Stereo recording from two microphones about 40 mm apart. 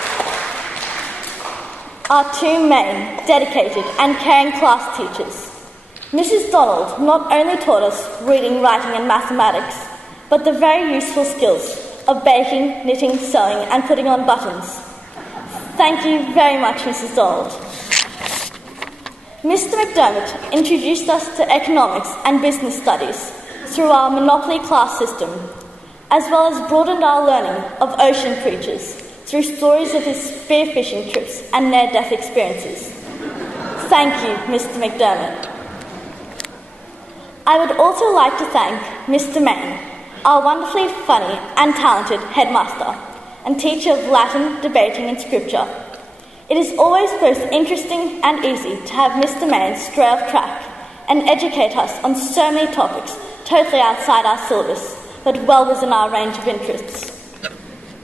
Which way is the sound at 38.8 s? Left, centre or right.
Centre.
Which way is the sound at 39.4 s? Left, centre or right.
Centre.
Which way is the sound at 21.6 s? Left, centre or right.
Left.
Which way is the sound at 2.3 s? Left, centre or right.
Centre.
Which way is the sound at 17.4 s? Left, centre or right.
Centre.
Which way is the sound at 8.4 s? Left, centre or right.
Centre.